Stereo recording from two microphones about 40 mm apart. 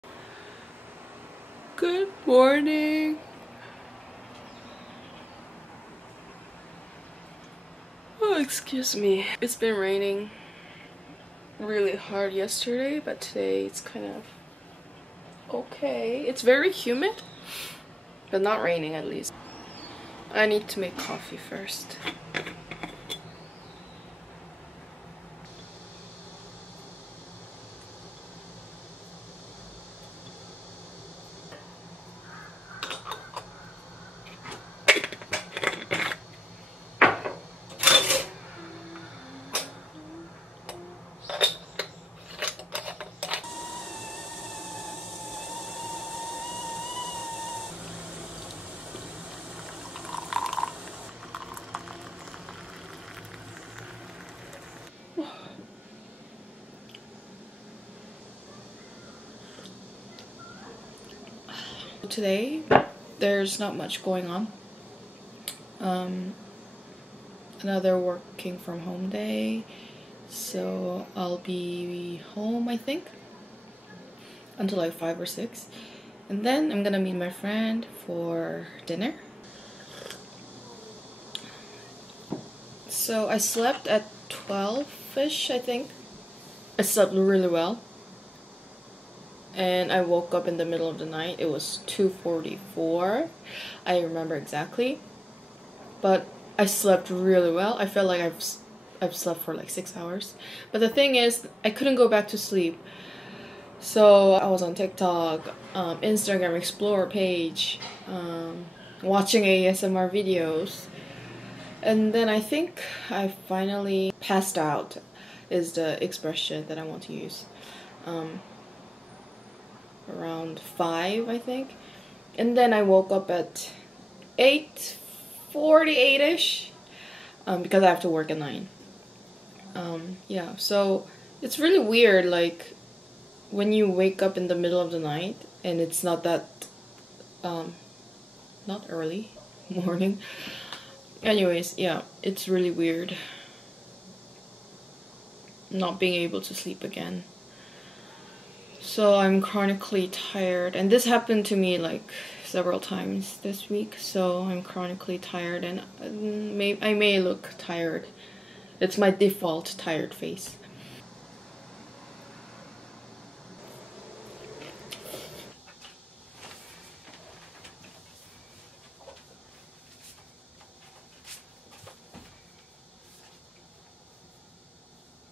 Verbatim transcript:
Good morning. Oh, excuse me. It's been raining really hard yesterday, but today it's kind of okay. It's very humid, but not raining at least. I need to make coffee first. Today, there's not much going on. Um, another working from home day, so I'll be home, I think, until like five or six, and then I'm gonna meet my friend for dinner. So I slept at twelve-ish, I think. I slept really well. And I woke up in the middle of the night. It was two forty-four. I remember exactly. But I slept really well. I felt like I've I've slept for like six hours. But the thing is, I couldn't go back to sleep. So I was on TikTok, um, Instagram Explorer page, um, watching A S M R videos. And then I think I finally passed out, is the expression that I want to use. Um, around five, I think, and then I woke up at eight forty-eight-ish um, because I have to work at nine. Um, yeah, so it's really weird, like when you wake up in the middle of the night and it's not that um, not early morning. Anyways, yeah, it's really weird not being able to sleep again. So I'm chronically tired, and this happened to me like several times this week, so I'm chronically tired, and may, I may look tired. It's my default tired face.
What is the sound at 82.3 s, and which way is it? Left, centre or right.
Vehicle, centre.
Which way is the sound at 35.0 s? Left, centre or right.
Right.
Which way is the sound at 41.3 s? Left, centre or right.
Right.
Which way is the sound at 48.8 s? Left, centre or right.
Right.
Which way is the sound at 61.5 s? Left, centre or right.
Centre.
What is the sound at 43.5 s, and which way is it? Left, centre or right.
Printer, centre.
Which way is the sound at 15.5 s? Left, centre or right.
Left.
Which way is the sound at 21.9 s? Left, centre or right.
Centre.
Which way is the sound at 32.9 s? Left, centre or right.
Right.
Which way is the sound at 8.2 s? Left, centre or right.
Centre.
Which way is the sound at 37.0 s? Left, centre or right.
Centre.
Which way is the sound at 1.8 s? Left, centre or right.
Centre.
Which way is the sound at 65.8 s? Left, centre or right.
Centre.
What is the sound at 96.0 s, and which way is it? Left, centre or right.
Speech, centre.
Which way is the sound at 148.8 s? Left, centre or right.
Centre.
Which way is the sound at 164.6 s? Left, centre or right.
Centre.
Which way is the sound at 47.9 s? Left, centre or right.
Right.